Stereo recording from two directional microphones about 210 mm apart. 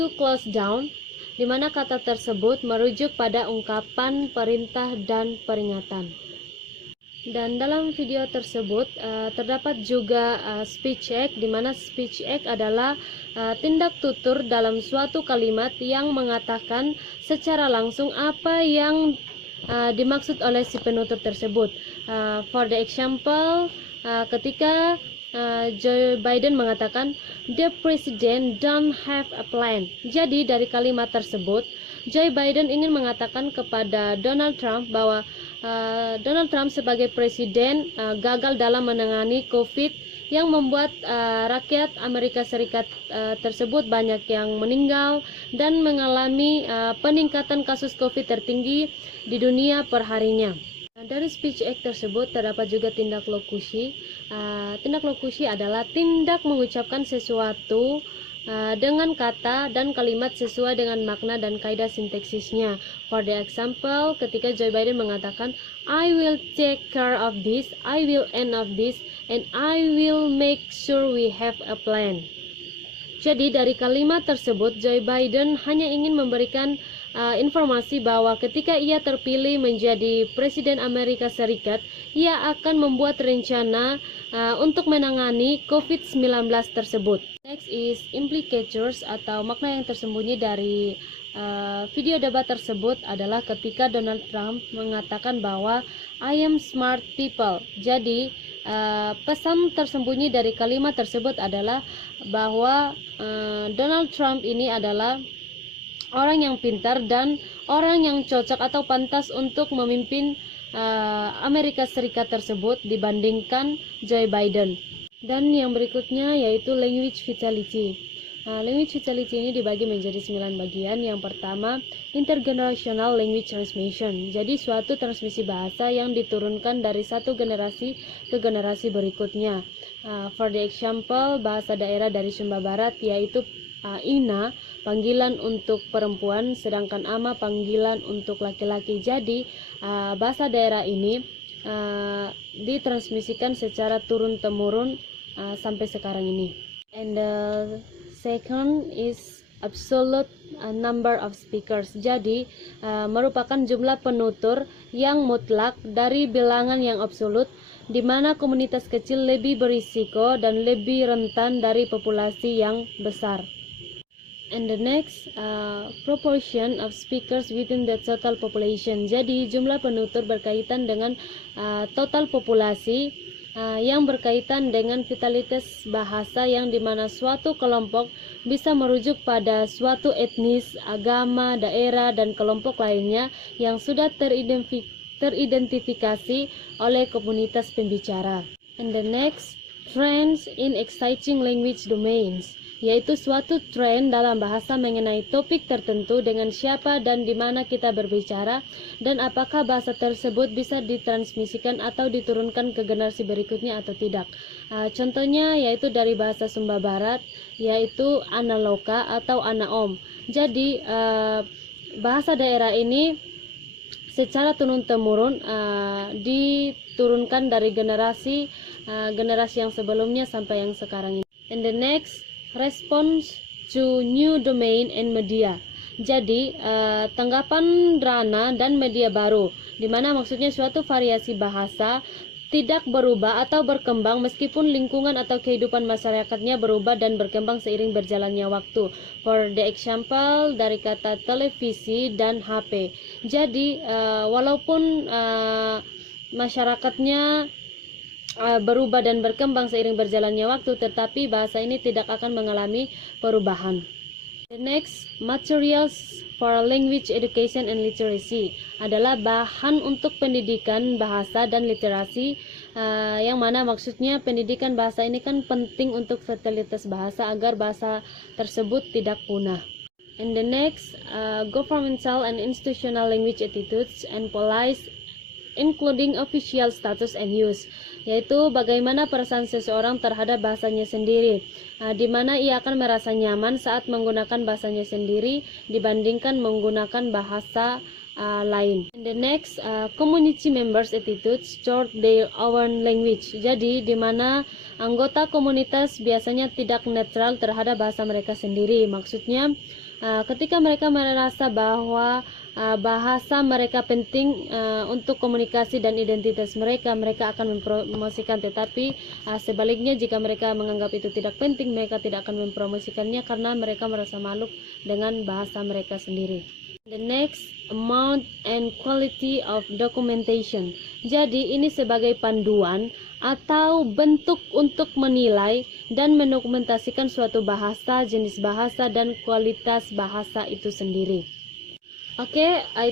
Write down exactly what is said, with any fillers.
To close down, di mana kata tersebut merujuk pada ungkapan perintah dan peringatan. Dan dalam video tersebut uh, terdapat juga uh, speech act, di mana speech act adalah uh, tindak tutur dalam suatu kalimat yang mengatakan secara langsung apa yang uh, dimaksud oleh si penutur tersebut. Uh, for the example, uh, ketika uh, Joe Biden mengatakan the president don't have a plan. Jadi dari kalimat tersebut Joe Biden ingin mengatakan kepada Donald Trump bahwa uh, Donald Trump sebagai presiden uh, gagal dalam menangani COVID yang membuat uh, rakyat Amerika Serikat uh, tersebut banyak yang meninggal dan mengalami uh, peningkatan kasus COVID tertinggi di dunia perharinya. Dari speech act tersebut terdapat juga tindak lokusi. Uh, tindak lokusi adalah tindak mengucapkan sesuatu Uh, dengan kata dan kalimat sesuai dengan makna dan kaidah sintaksisnya. For the example, ketika Joe Biden mengatakan I will take care of this, I will end of this, and I will make sure we have a plan. Jadi dari kalimat tersebut Joe Biden hanya ingin memberikan uh, informasi bahwa ketika ia terpilih menjadi Presiden Amerika Serikat, ia akan membuat rencana uh, untuk menangani COVID sembilan belas tersebut. Next is implicators atau makna yang tersembunyi dari uh, video debat tersebut adalah ketika Donald Trump mengatakan bahwa I am smart people. Jadi uh, pesan tersembunyi dari kalimat tersebut adalah bahwa uh, Donald Trump ini adalah orang yang pintar dan orang yang cocok atau pantas untuk memimpin uh, Amerika Serikat tersebut dibandingkan Joe Biden. Dan yang berikutnya yaitu language vitality. Nah, language vitality ini dibagi menjadi sembilan bagian. Yang pertama, intergenerational language transmission. Jadi suatu transmisi bahasa yang diturunkan dari satu generasi ke generasi berikutnya. Uh, for the example, bahasa daerah dari Sumba Barat yaitu uh, Ina, panggilan untuk perempuan, sedangkan Ama panggilan untuk laki-laki. Jadi uh, bahasa daerah ini uh, ditransmisikan secara turun-temurun Uh, sampai sekarang ini. And the second is absolute uh, number of speakers. Jadi uh, merupakan jumlah penutur yang mutlak dari bilangan yang absolut, di mana komunitas kecil lebih berisiko dan lebih rentan dari populasi yang besar. And the next, uh, proportion of speakers within the total population. Jadi jumlah penutur berkaitan dengan uh, total populasi uh, yang berkaitan dengan vitalitas bahasa, yang dimana suatu kelompok bisa merujuk pada suatu etnis, agama, daerah, dan kelompok lainnya yang sudah teridentifikasi oleh komunitas pembicara. And the next, trends in exciting language domains, yaitu suatu tren dalam bahasa mengenai topik tertentu, dengan siapa dan di mana kita berbicara, dan apakah bahasa tersebut bisa ditransmisikan atau diturunkan ke generasi berikutnya atau tidak. Uh, contohnya yaitu dari bahasa Sumba Barat, yaitu Analoka atau Anaom. Jadi uh, bahasa daerah ini secara turun-temurun uh, diturunkan dari generasi uh, generasi yang sebelumnya sampai yang sekarang ini. And the next, response to new domain and media. Jadi uh, tanggapan Rana dan media baru, dimana maksudnya suatu variasi bahasa tidak berubah atau berkembang meskipun lingkungan atau kehidupan masyarakatnya berubah dan berkembang seiring berjalannya waktu. For the example, dari kata televisi dan H P. Jadi uh, walaupun uh, masyarakatnya uh, berubah dan berkembang seiring berjalannya waktu, tetapi bahasa ini tidak akan mengalami perubahan. The next, materials for language education and literacy, adalah bahan untuk pendidikan bahasa dan literasi, uh, yang mana maksudnya pendidikan bahasa ini kan penting untuk vitalitas bahasa agar bahasa tersebut tidak punah. And the next, uh, governmental and institutional language attitudes and policies including official status and use, yaitu bagaimana perasaan seseorang terhadap bahasanya sendiri, uh, di mana ia akan merasa nyaman saat menggunakan bahasanya sendiri dibandingkan menggunakan bahasa uh, lain. And the next, uh, community members attitudes toward their own language. Jadi di mana anggota komunitas biasanya tidak netral terhadap bahasa mereka sendiri. Maksudnya uh, ketika mereka merasa bahwa Uh, bahasa mereka penting uh, untuk komunikasi dan identitas mereka, mereka akan mempromosikan. Tetapi uh, sebaliknya, jika mereka menganggap itu tidak penting, mereka tidak akan mempromosikannya karena mereka merasa malu dengan bahasa mereka sendiri. The next, amount and quality of documentation. Jadi ini sebagai panduan atau bentuk untuk menilai dan mendokumentasikan suatu bahasa, jenis bahasa, dan kualitas bahasa itu sendiri. Oke, okay,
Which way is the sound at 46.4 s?
35° right (ahead or behind).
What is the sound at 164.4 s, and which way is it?
Speech, 20° right (ahead or behind).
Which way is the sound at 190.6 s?
20° right (ahead or behind).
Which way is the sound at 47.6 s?
15° right (ahead or behind).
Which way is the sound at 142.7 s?
15° right (ahead or behind).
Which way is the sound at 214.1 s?
20° right (ahead or behind).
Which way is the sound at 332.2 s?
15° right (ahead or behind).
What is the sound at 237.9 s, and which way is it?
Speech, 25° right (ahead or behind).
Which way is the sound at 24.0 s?
15° right (ahead or behind).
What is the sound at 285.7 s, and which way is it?
Speech, 20° right (ahead or behind).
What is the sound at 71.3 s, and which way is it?
A woman's voice, 20° right (ahead or behind).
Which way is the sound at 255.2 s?
20° right (ahead or behind).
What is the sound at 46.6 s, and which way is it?
A woman's voice, 15° right (ahead or behind).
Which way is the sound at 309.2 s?
25° right (ahead or behind).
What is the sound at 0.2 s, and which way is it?
Speech, 15° right (ahead or behind).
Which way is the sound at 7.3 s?
15° right (ahead or behind).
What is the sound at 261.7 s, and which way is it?
A woman's voice, 20° right (ahead or behind).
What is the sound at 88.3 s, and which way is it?
Speech, 20° right (ahead or behind).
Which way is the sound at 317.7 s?
25° right (ahead or behind).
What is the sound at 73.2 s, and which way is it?
A woman's voice, 15° right (ahead or behind).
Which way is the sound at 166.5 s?
20° right (ahead or behind).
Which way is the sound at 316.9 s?
20° right (ahead or behind).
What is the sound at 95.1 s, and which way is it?
Speech, 20° right (ahead or behind).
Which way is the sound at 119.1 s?
20° right (ahead or behind).